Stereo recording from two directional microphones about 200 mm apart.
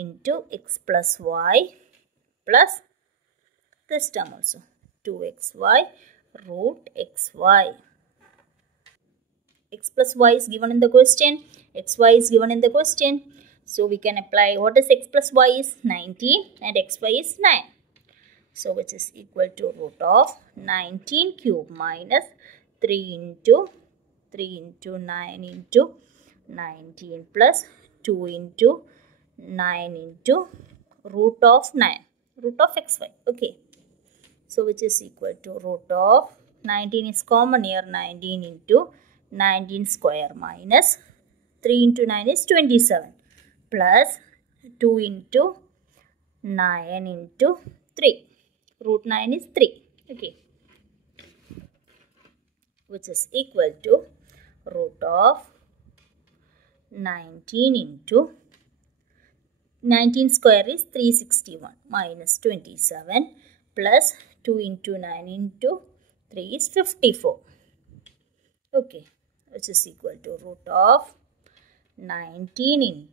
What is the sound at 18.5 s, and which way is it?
A woman's voice, 45° right (ahead or behind).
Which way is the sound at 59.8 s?
45° right (ahead or behind).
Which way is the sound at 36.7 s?
45° right (ahead or behind).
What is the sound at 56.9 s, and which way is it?
A woman's voice, 45° right (ahead or behind).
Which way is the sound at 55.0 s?
50° right (ahead or behind).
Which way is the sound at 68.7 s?
45° right (ahead or behind).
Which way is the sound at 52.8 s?
45° right (ahead or behind).